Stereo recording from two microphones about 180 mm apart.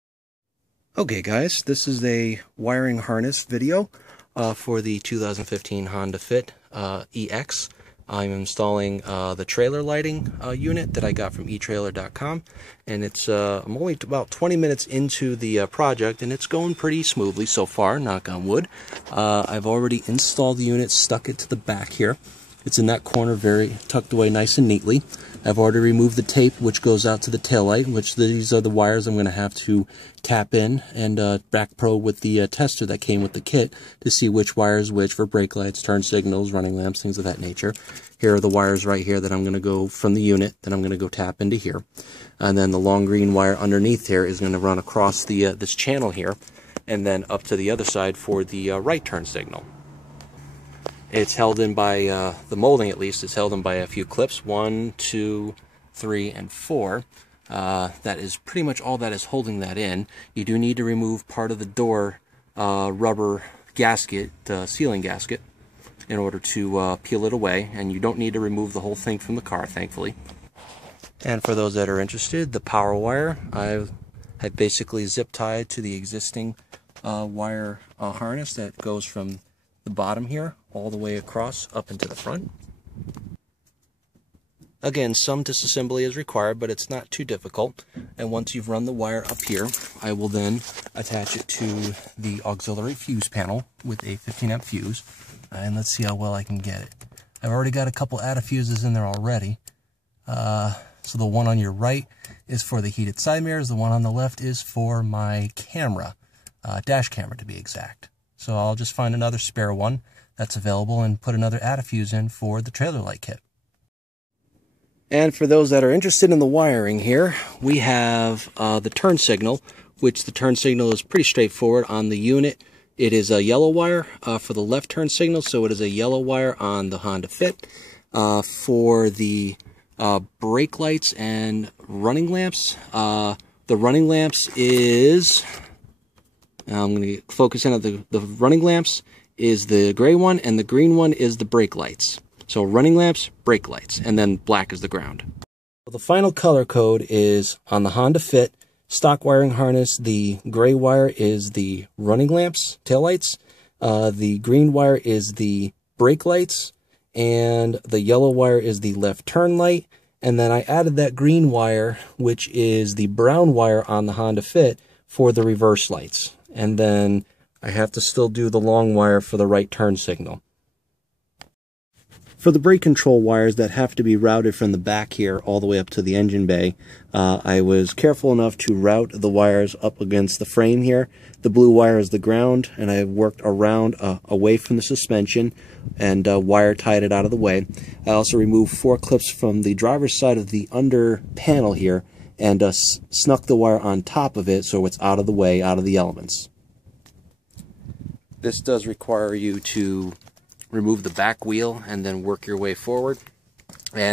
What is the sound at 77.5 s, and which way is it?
Speech, 10° left (ahead or behind).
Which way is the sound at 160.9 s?
5° left (ahead or behind).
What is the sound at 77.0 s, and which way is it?
Speech, centre (ahead or behind).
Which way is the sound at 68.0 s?
10° left (ahead or behind).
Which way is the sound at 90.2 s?
15° left (ahead or behind).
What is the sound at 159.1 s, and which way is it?
Speech, 20° left (ahead or behind).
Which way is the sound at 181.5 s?
Centre (ahead or behind).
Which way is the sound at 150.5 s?
15° left (ahead or behind).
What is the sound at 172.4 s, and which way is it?
Speech, 10° left (ahead or behind).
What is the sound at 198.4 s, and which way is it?
Speech, 10° left (ahead or behind).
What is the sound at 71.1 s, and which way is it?
Speech, centre (ahead or behind).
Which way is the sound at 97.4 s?
15° left (ahead or behind).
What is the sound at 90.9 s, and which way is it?
Speech, 20° left (ahead or behind).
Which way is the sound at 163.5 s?
5° left (ahead or behind).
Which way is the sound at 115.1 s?
Centre (ahead or behind).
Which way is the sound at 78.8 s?
5° right (ahead or behind).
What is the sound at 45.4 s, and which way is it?
Speech, 10° left (ahead or behind).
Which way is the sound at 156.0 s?
25° left (ahead or behind).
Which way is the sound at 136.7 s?
10° left (ahead or behind).